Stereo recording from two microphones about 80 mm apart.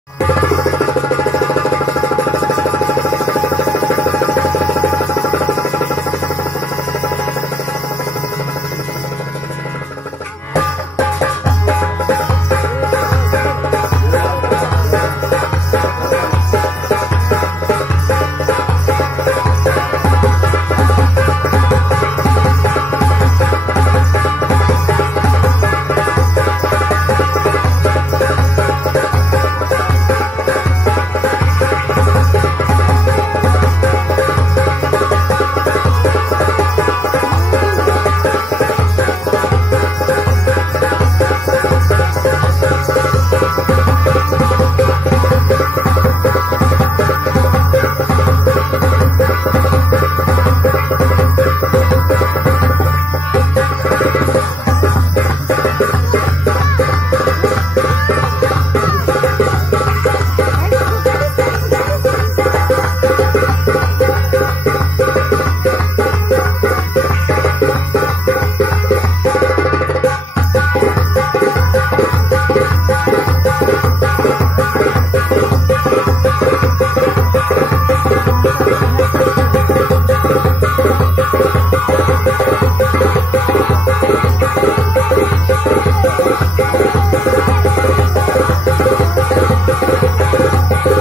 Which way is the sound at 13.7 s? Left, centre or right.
Left.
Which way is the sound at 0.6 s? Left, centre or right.
Left.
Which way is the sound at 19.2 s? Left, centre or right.
Left.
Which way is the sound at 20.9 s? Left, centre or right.
Centre.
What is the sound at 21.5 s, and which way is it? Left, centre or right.
Music, left.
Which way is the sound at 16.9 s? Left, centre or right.
Left.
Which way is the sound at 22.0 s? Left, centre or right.
Left.